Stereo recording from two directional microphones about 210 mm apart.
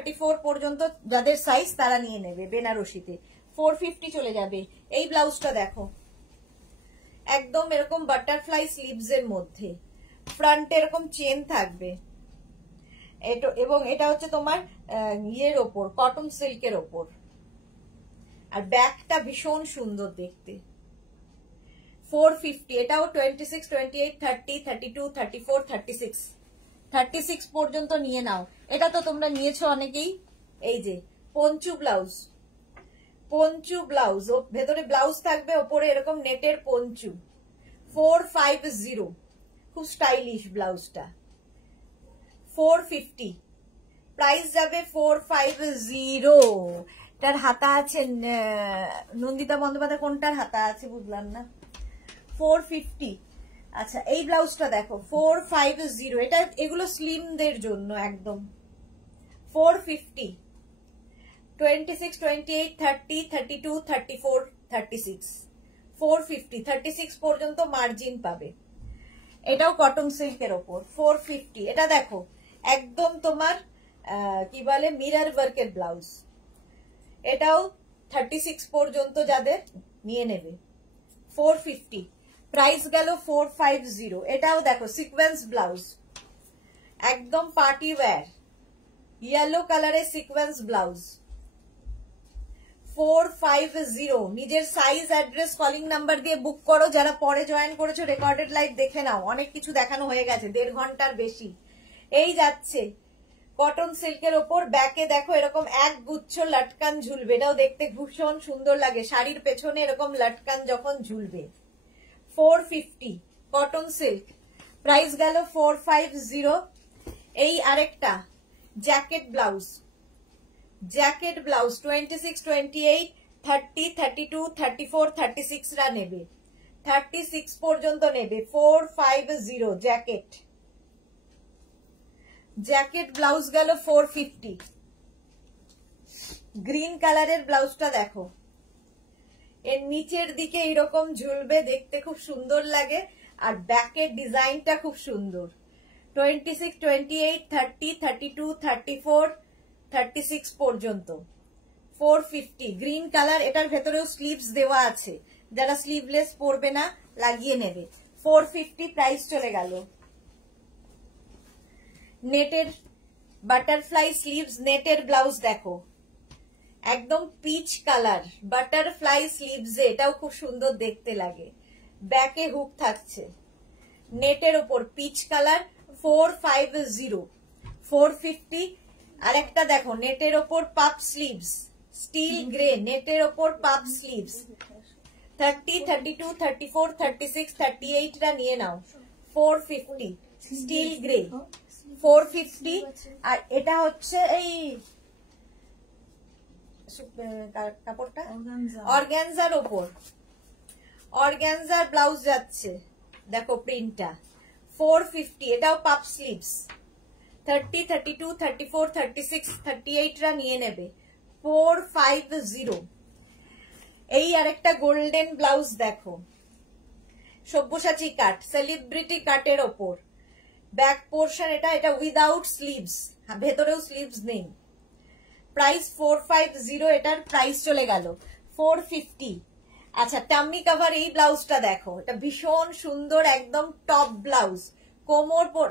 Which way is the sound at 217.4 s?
15° right (ahead or behind).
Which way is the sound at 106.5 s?
15° right (ahead or behind).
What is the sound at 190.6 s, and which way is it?
Speech, 20° left (ahead or behind).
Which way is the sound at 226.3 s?
10° right (ahead or behind).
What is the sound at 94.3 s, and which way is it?
A woman's voice, 15° right (ahead or behind).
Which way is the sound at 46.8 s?
10° right (ahead or behind).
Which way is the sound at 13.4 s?
10° right (ahead or behind).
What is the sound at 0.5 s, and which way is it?
A woman's voice, 15° right (ahead or behind).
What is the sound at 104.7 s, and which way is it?
A woman's voice, 15° right (ahead or behind).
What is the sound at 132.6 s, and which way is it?
A woman's voice, 15° right (ahead or behind).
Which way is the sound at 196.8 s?
15° right (ahead or behind).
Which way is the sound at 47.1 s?
10° right (ahead or behind).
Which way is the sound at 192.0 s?
15° right (ahead or behind).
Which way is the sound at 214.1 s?
20° right (ahead or behind).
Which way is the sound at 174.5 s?
15° right (ahead or behind).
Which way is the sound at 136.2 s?
15° right (ahead or behind).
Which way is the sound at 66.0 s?
15° right (ahead or behind).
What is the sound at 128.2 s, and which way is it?
A woman's voice, 25° right (ahead or behind).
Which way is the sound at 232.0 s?
15° right (ahead or behind).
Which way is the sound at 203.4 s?
10° right (ahead or behind).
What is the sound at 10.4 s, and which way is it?
A woman's voice, 15° right (ahead or behind).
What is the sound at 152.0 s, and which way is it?
A woman's voice, 15° right (ahead or behind).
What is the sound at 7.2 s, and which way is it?
A woman's voice, 15° right (ahead or behind).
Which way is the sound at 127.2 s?
15° right (ahead or behind).